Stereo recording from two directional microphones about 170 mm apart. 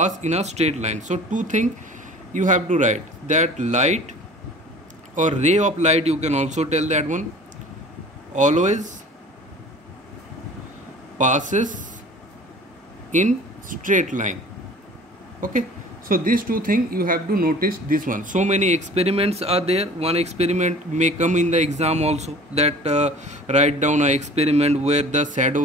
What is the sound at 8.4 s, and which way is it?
A man's voice, 45° right (ahead or behind).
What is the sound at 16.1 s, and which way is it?
Speech, 55° right (ahead or behind).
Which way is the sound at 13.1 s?
50° right (ahead or behind).